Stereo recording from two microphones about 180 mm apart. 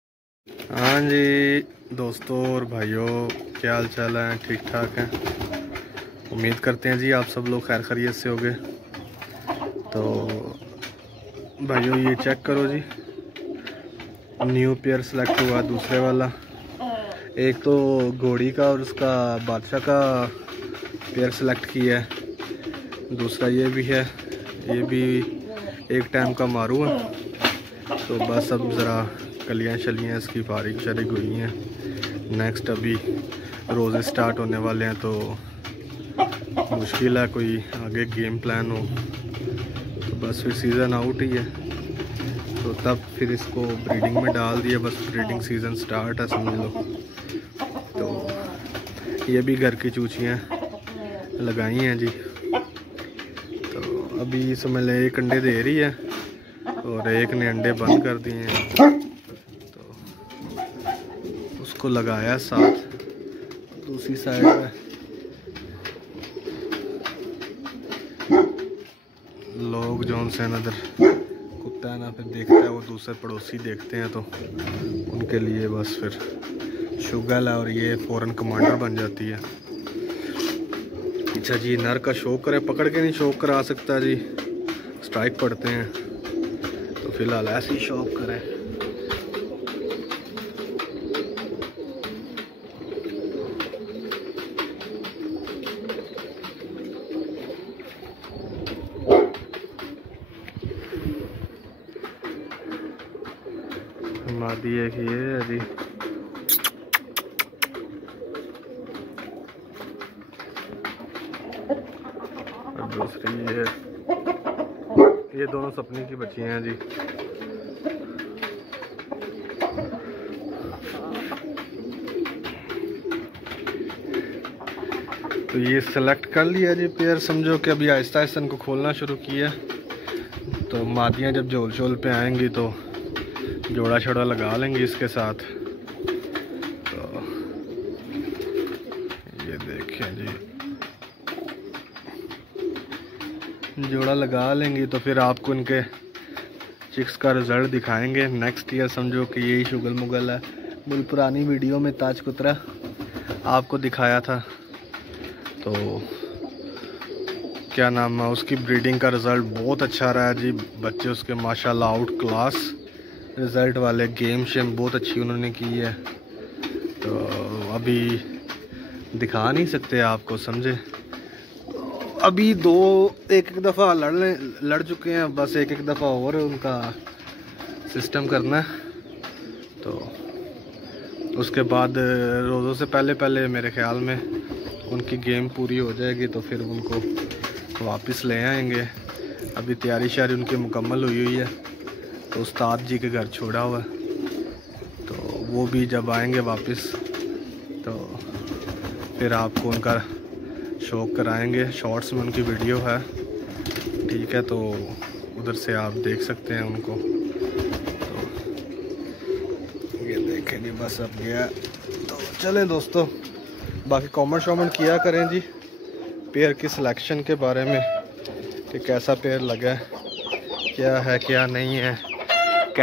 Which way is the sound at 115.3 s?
10° right (ahead or behind).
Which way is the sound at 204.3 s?
5° left (ahead or behind).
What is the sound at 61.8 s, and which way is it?
Speech, centre (ahead or behind).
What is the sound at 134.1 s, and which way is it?
Speech, centre (ahead or behind).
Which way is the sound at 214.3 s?
10° left (ahead or behind).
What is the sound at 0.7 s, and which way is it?
Speech, 5° right (ahead or behind).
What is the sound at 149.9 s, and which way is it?
Speech, 15° left (ahead or behind).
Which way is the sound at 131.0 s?
5° left (ahead or behind).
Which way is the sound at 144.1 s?
10° left (ahead or behind).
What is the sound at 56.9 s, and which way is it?
Speech, 5° right (ahead or behind).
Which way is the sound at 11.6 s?
10° right (ahead or behind).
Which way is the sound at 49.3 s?
5° right (ahead or behind).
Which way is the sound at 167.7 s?
Centre (ahead or behind).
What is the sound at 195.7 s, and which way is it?
A man's voice, 5° left (ahead or behind).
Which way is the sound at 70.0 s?
Centre (ahead or behind).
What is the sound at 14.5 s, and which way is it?
Speech, 5° right (ahead or behind).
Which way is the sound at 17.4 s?
5° right (ahead or behind).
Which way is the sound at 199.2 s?
Centre (ahead or behind).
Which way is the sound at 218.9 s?
Centre (ahead or behind).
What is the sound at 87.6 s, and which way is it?
Speech, 5° left (ahead or behind).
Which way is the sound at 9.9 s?
15° right (ahead or behind).